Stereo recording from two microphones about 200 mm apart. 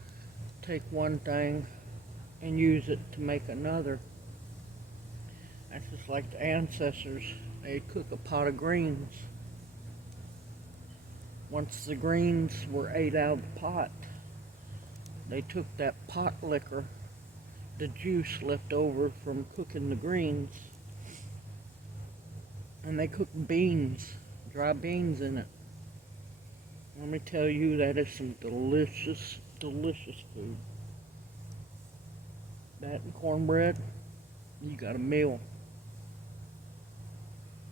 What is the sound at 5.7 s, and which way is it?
Speech, 40° right (ahead or behind).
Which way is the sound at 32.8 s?
40° right (ahead or behind).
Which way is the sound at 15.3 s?
45° right (ahead or behind).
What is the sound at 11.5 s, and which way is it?
Speech, 45° right (ahead or behind).